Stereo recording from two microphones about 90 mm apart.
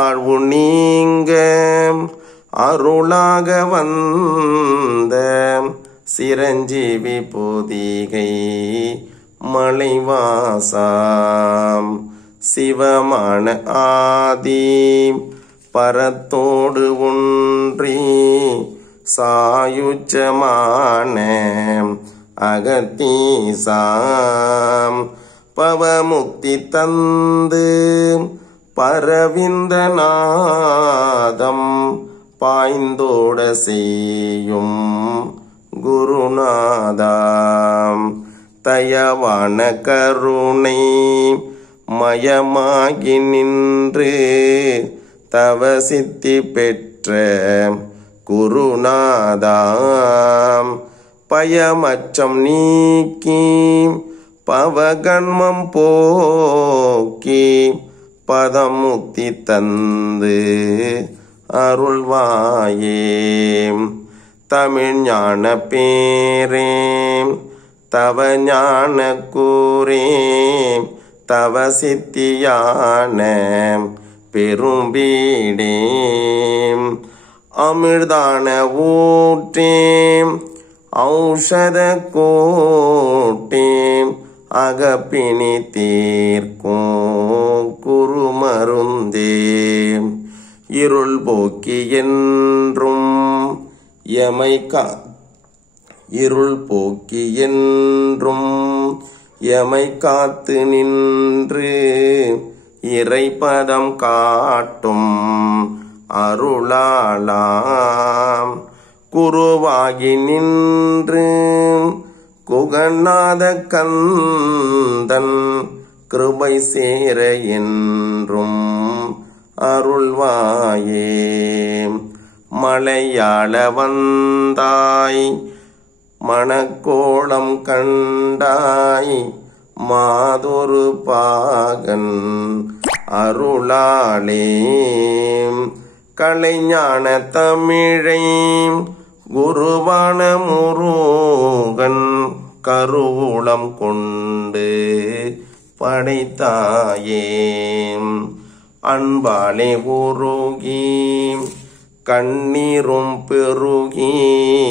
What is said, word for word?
வாழ்வு நீங்க அருளாக வந்த சிரஞ்சீவி பொதிகை மலைவாசாம் சிவமான ஆதி பரத்தோடு ஒன்றி சாயுச்சமான அகத்தீசாம் பவமுக்தி தந்து பரவிந்த நாதம் பாய்ந்தோட செய்யும் குருநாதாம் தயவான கருணை மயமாகி நின்று தவசித்தி பெற்ற குருநாதாம் பயமச்சம் நீக்கி பவகன்மம் போக்கி பதமுக்தி தந்து அருள்வாயே தமிழ் ஞான பேரே தவ ஞான கூரே தவ சித்தியான பெரும்பீடே அமிர்தான ஊற்றே ஔஷத கோட்டே அகப்பினி தீர்க்கும் குருமருந்தே இருள் போக்கி என்றும் எமை கா இருள் போக்கி என்றும் எமை காத்து நின்று இறைபதம் காட்டும் அருளாலாம் குருவாகி நின்று குகநாத கந்தன் கிருபை சேர என்றும் அருள்வாயே மலையாள வந்தாய் மணக்கோளம் கண்டாய் மாதொரு பாகன் அருளாளே கலைஞான தமிழை குருவான முருகன் கருவூலம் கொண்டு படைத்தாயே அன்பாலே உருகி கண்ணீரும் பெருகி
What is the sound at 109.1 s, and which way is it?
Mantra, 5° right (ahead or behind).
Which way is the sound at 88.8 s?
30° right (ahead or behind).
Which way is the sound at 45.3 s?
5° right (ahead or behind).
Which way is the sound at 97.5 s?
70° right (ahead or behind).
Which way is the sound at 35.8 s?
30° left (ahead or behind).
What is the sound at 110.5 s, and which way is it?
Mantra, 40° right (ahead or behind).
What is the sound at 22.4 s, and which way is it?
Mantra, 45° left (ahead or behind).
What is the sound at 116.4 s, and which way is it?
Mantra, 30° right (ahead or behind).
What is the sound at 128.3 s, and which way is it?
Mantra, 35° right (ahead or behind).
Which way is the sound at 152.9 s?
25° right (ahead or behind).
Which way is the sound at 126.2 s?
25° right (ahead or behind).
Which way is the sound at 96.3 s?
70° right (ahead or behind).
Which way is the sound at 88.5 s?
15° right (ahead or behind).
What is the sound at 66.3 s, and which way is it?
Mantra, 5° right (ahead or behind).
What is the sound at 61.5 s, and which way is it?
A man's voice, 10° right (ahead or behind).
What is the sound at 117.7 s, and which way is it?
Mantra, 50° right (ahead or behind).